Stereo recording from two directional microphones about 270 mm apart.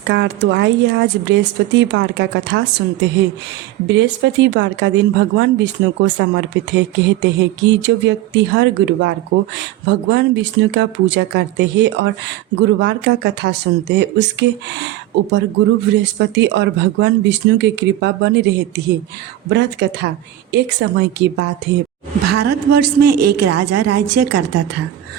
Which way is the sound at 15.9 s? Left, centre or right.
Right.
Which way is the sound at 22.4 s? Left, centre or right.
Right.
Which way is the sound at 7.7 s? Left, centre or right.
Right.